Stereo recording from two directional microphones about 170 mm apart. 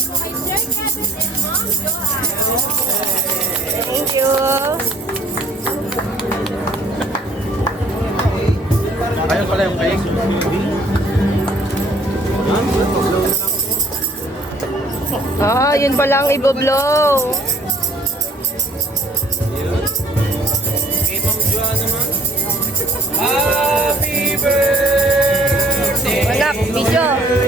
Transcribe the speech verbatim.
Thank you. Ayun pala yung cake. Ah, yun pala ang iboblow. Happy birthday! Anak, video.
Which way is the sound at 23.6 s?
5° right (ahead or behind).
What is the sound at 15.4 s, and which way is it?
Speech, 20° left (ahead or behind).